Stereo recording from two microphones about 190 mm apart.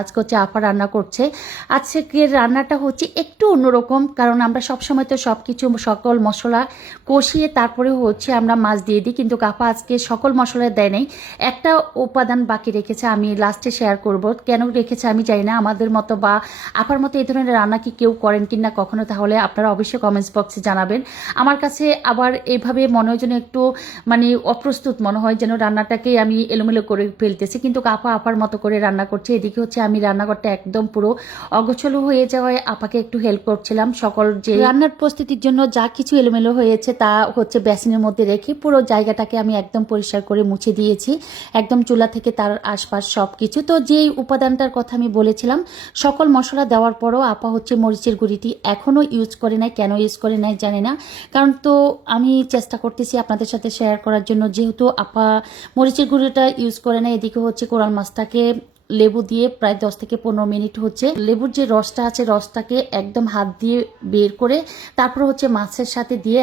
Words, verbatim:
আজকে হচ্ছে আপা রান্না করছে। আজকের রান্নাটা হচ্ছে একটু অন্যরকম, কারণ আমরা সব সময় তো সব কিছু সকল মশলা কষিয়ে তারপরে হচ্ছে আমরা মাছ দিয়ে দিই, কিন্তু আপা আজকে সকল মশলা দেয় নাই, একটা উপাদান বাকি রেখেছে, আমি লাস্টে শেয়ার করব। কেন রেখেছে আমি জানি না, আমাদের মতো বা আপার মতো এই ধরনের রান্না কি কেউ করেন কিনা কখনো, তাহলে আপনারা অবশ্যই কমেন্টস বক্সে জানাবেন। আমার কাছে আবার এইভাবে মনে হয় যেন একটু মানে অপ্রস্তুত মনে হয়, যেন রান্নাটাকে আমি এলোমেলো করে ফেলতেছি, কিন্তু আপা আপার মতো করে রান্না করছে। এদিকে হচ্ছে আমি রান্নাঘরটা একদম পুরো অগোছালো হয়ে যাওয়ায় আপাকে একটু হেল্প করছিলাম। সকল যে রান্নার প্রস্তুতির জন্য যা কিছু এলোমেলো হয়েছে তা হচ্ছে বেসিনের মধ্যে রেখে পুরো জায়গাটাকে আমি একদম পরিষ্কার করে মুছে দিয়েছি, একদম চুলা থেকে তার আশপাশ সব কিছু। তো যেই উপাদানটার কথা আমি বলেছিলাম, সকল মশলা দেওয়ার পরও আপা হচ্ছে মরিচের গুঁড়িটি এখনও ইউজ করে নাই। কেন ইউজ করে নাই জানি না, কারণ তো আমি চেষ্টা করতেছি আপনাদের সাথে শেয়ার করার জন্য, যেহেতু আপা মরিচের গুঁড়িটা ইউজ করে নাই। এদিকে হচ্ছে কোরাল মাছটাকে লেবু দিয়ে প্রায় দশ থেকে পনেরো মিনিট হচ্ছে লেবুর যে রসটা আছে রসটাকে একদম হাত দিয়ে বের করে তারপর হচ্ছে মাছের সাথে দিয়ে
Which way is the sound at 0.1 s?
10° right (ahead or behind).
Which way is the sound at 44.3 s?
20° right (ahead or behind).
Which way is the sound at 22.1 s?
10° right (ahead or behind).